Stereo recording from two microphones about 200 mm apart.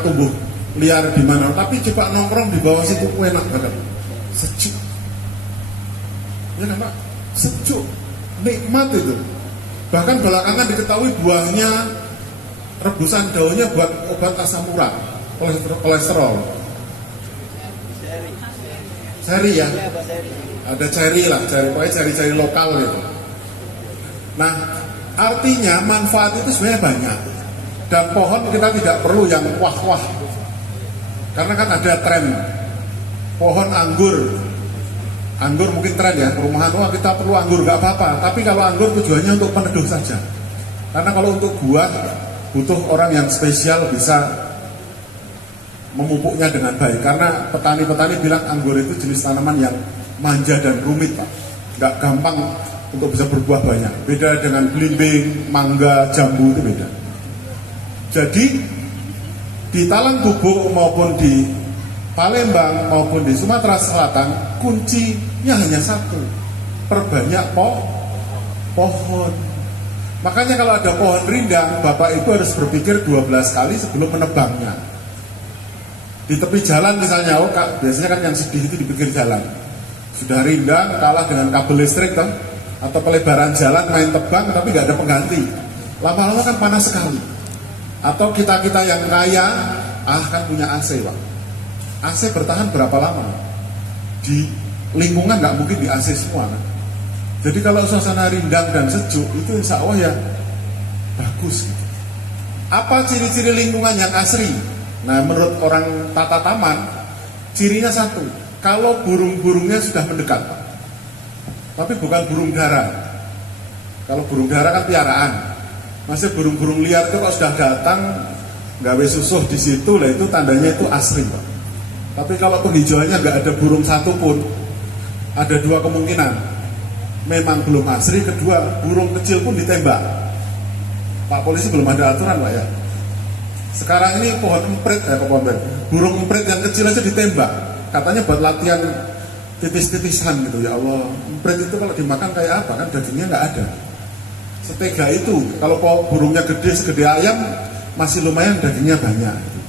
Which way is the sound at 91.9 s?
50° right (ahead or behind).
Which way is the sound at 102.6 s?
55° right (ahead or behind).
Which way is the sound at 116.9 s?
55° right (ahead or behind).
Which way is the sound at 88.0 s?
55° right (ahead or behind).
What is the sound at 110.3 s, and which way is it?
A man's voice, 55° right (ahead or behind).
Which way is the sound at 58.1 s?
50° right (ahead or behind).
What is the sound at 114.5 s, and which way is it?
A man's voice, 55° right (ahead or behind).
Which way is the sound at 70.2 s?
55° right (ahead or behind).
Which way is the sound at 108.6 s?
55° right (ahead or behind).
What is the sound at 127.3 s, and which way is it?
A man's voice, 50° right (ahead or behind).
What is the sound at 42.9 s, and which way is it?
A man's voice, 55° right (ahead or behind).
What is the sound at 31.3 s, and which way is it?
Speech, 50° right (ahead or behind).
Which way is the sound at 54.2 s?
50° right (ahead or behind).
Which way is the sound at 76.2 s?
50° right (ahead or behind).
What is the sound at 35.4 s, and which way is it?
Speech, 55° right (ahead or behind).